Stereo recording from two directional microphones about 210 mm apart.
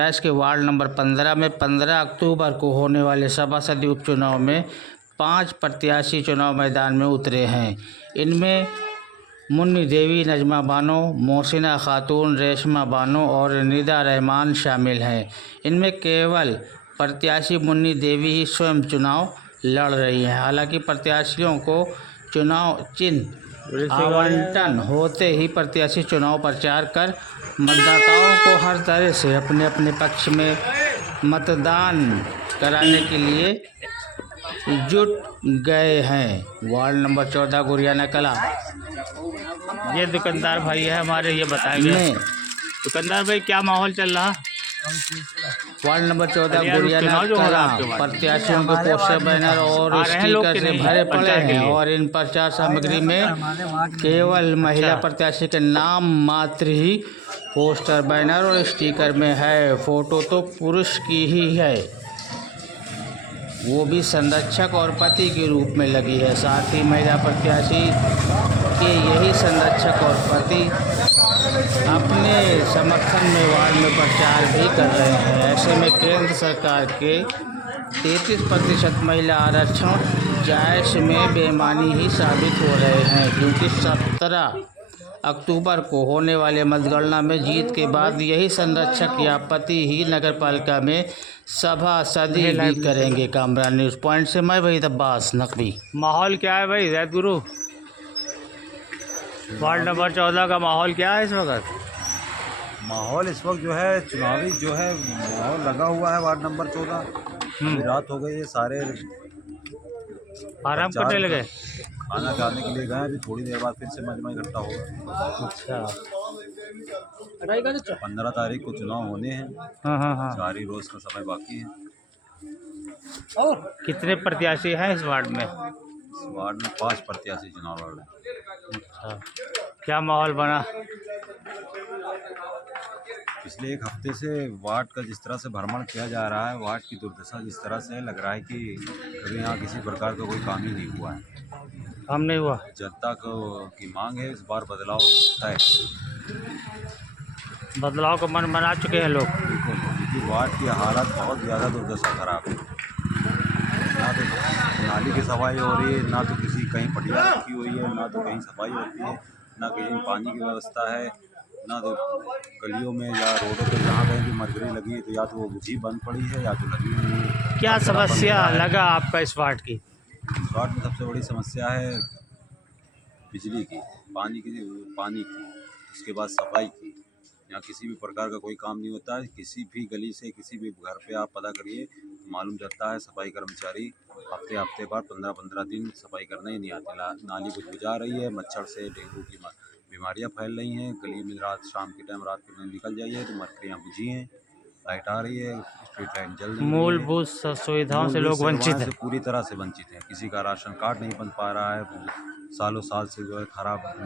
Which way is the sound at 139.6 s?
10° left (ahead or behind).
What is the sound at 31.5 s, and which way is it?
Speech, 45° right (ahead or behind).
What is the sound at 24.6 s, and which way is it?
Speech, 50° right (ahead or behind).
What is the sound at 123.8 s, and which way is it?
Speech, 5° left (ahead or behind).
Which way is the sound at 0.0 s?
45° right (ahead or behind).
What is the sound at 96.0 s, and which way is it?
Speech, 10° left (ahead or behind).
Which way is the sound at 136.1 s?
10° left (ahead or behind).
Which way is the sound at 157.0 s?
55° right (ahead or behind).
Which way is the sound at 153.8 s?
50° right (ahead or behind).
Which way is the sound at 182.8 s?
15° left (ahead or behind).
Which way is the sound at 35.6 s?
45° right (ahead or behind).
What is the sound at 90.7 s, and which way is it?
A man's voice, 45° right (ahead or behind).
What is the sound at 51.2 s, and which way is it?
Speech, 50° right (ahead or behind).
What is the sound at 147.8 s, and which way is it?
Speech, 5° left (ahead or behind).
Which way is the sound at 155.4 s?
5° left (ahead or behind).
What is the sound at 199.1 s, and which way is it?
A man's voice, 15° left (ahead or behind).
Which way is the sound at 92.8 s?
50° right (ahead or behind).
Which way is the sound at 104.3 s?
25° right (ahead or behind).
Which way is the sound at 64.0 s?
45° right (ahead or behind).